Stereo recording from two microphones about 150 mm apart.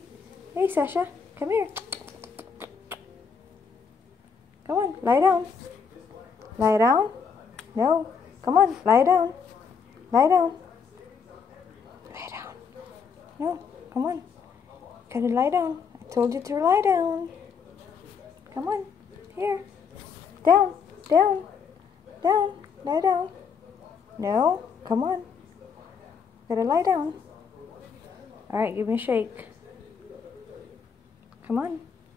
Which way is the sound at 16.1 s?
20° right (ahead or behind).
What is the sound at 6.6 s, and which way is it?
A woman's voice, 20° right (ahead or behind).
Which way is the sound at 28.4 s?
15° right (ahead or behind).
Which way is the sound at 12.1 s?
20° right (ahead or behind).